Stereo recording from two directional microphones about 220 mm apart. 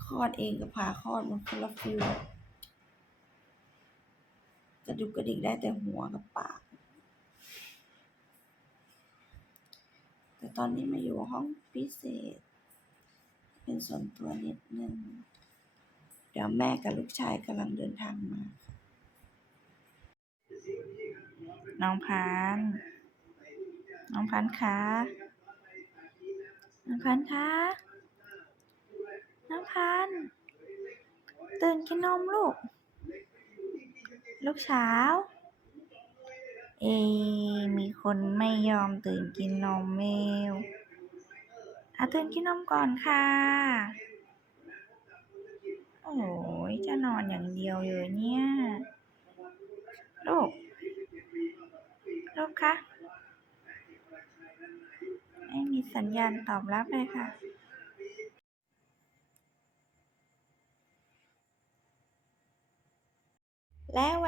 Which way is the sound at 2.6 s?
10° left (ahead or behind).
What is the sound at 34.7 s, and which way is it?
Speech, 10° left (ahead or behind).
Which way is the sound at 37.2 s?
35° right (ahead or behind).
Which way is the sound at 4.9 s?
5° left (ahead or behind).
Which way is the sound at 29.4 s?
15° left (ahead or behind).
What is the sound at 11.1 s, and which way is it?
Speech, 5° left (ahead or behind).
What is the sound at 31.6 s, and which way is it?
Speech, 10° left (ahead or behind).